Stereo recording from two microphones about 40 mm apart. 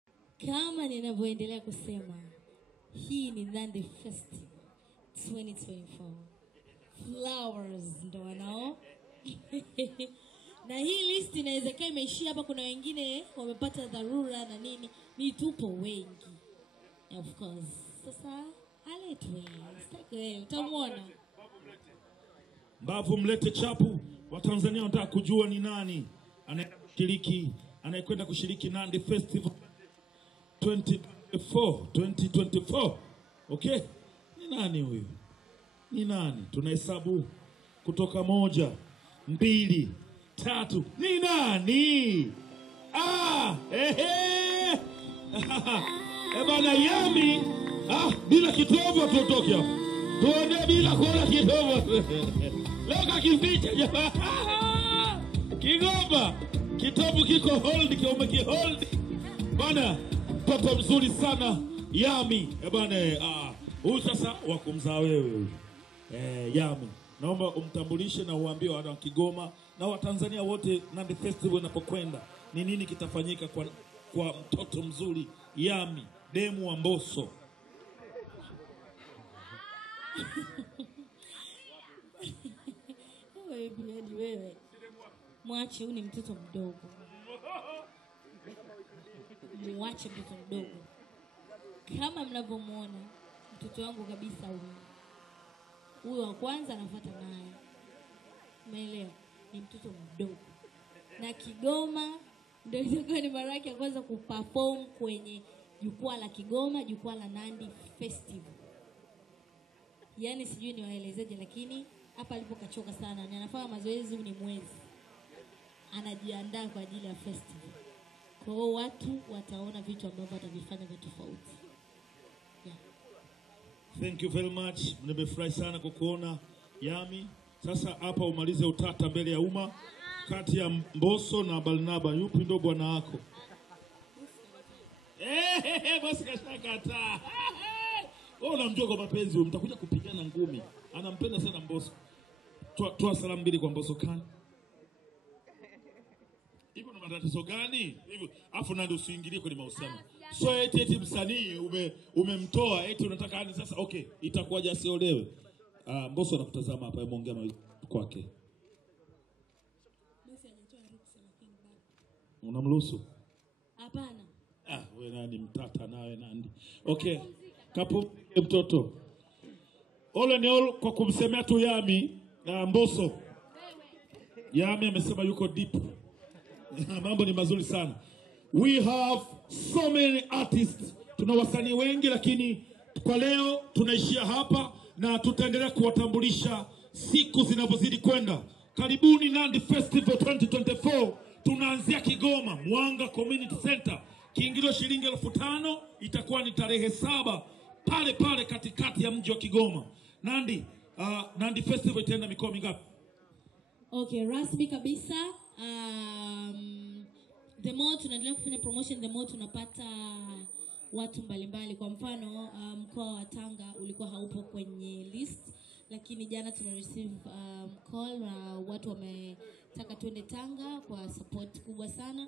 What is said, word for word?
Kama ninavyoendelea kusema, hii ni Nandi Fest twenty twenty-four. Flowers ndo wanao. Na hii list inawezekana imeishia hapa, kuna wengine wamepata dharura na nini, ni tupo wengi. Of course. Sasa aletwe. Sitaki utamuona. Mbavu mlete chapu. Watanzania wanataka kujua ni nani anaenda kushiriki, anayekwenda kushiriki Nandi Festival twenty twenty-four. Okay? Ni nani huyu? Ni nani? Tunahesabu kutoka moja, mbili, tatu. Ni nani? Ah! Ehe! Ebana Yami! Ah, bila kitovu tutoke hapo. Tuone bila kuona kitovu. Loka kificha jamaa. Kigomba. Kitovu kiko hold, kiombe ki hold. Bana, mtoto mzuri sana Yami. Ebana, ah, huyu sasa wa kumzaa wewe. Eh, Yami. Naomba umtambulishe na uambie wana wa Kigoma na Watanzania wote Nandi Festival inapokwenda ni nini kitafanyika kwa kwa mtoto mzuri Yami, demu wa Mbosso. Wewe bibi wewe. Mwache, huyu ni mtoto mdogo. Mwache mtoto mdogo. Kama mnavyomuona mtoto wangu kabisa huyu. Huyu wa kwanza anafuata naye. Umeelewa? Ni mtoto mdogo. Na Kigoma ndio itakuwa ni mara yake ya kwanza kuperform kwenye jukwaa la Kigoma, jukwaa la Nandi Festival. Yaani sijui ni waelezeje, lakini hapa alipo kachoka sana. Ni anafanya mazoezi ni mwezi. Anajiandaa kwa ajili ya festival. Kwa hiyo watu wataona vitu ambavyo atavifanya vya tofauti. Yeah. Thank you very much. Nimefurahi sana kukuona Yami. Sasa hapa umalize utata mbele ya umma kati ya Mbosso na Barnaba. Yupi ndo bwana wako? Eh, bosi kashakata. Wewe unamjua kwa mapenzi, mtakuja kupigana ngumi. Anampenda sana Mbosso. Toa toa salamu mbili kwa Mbosso Khan. Iko na matatizo gani? Hivyo afu Nandi usiingilie kwenye mahusiano. So eti eti msanii ume umemtoa eti unataka yani sasa okay, itakuwaje asiolewe? Ah, uh, Mbosso anakutazama hapa, muongea na kwake. Basi anatoa ruksa lakini bado. Unamruhusu? Hapana. Ah, wewe nani mtata nawe Nandi. Okay. Kapo mtoto. Ole ni all kwa kumsemea tu Yami na Mbosso. Yami amesema yuko deep. Mambo ni mazuri sana. We have so many artists. Tuna wasanii wengi lakini kwa leo tunaishia hapa na tutaendelea kuwatambulisha siku zinapozidi kwenda. Karibuni Nandi Festival twenty twenty-four. Tunaanzia Kigoma, Mwanga Community Center. Kiingilio shilingi elfu tano, itakuwa ni tarehe saba pale pale katikati ya mji wa Kigoma. Nandi, uh, Nandi Festival itaenda mikoa mingapi? Okay, rasmi kabisa. Um, the more tunaendelea kufanya promotion, the more tunapata watu mbalimbali. Kwa mfano, mkoa um, wa Tanga ulikuwa haupo kwenye list, lakini jana tuna receive um, call na uh, watu wametaka tuende Tanga kwa support kubwa sana.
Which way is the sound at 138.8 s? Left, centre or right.
Centre.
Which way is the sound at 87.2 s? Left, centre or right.
Centre.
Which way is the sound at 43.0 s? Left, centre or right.
Centre.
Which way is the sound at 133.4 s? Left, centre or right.
Centre.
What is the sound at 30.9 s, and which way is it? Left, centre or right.
A man's voice, centre.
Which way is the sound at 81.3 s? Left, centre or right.
Centre.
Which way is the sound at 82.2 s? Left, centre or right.
Centre.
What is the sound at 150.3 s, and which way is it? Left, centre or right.
A man's voice, centre.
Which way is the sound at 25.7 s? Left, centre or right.
Centre.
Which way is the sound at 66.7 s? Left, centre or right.
Centre.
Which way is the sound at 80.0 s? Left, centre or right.
Centre.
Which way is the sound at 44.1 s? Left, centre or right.
Centre.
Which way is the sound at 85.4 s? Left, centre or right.
Centre.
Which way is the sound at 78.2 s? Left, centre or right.
Left.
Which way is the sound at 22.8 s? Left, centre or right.
Centre.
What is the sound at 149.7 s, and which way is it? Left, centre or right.
Speech, centre.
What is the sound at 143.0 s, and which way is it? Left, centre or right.
A man's voice, centre.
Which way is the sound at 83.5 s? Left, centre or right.
Centre.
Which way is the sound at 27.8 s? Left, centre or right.
Centre.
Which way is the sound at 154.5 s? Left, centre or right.
Centre.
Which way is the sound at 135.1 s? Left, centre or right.
Centre.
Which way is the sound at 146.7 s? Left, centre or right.
Centre.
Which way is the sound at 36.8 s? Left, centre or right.
Centre.